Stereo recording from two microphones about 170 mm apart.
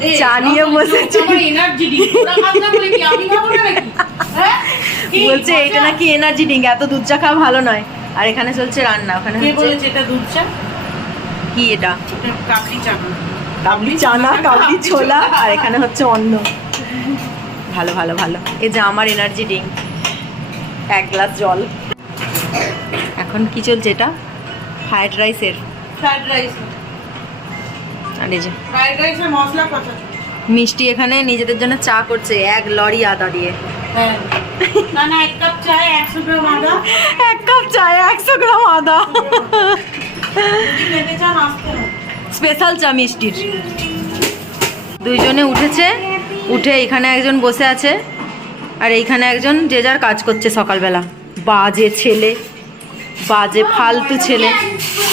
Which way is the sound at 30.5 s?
35° left (ahead or behind).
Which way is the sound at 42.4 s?
30° left (ahead or behind).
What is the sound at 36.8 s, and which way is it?
A woman's voice, 30° left (ahead or behind).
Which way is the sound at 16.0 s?
15° right (ahead or behind).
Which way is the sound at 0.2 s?
15° left (ahead or behind).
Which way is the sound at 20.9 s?
5° left (ahead or behind).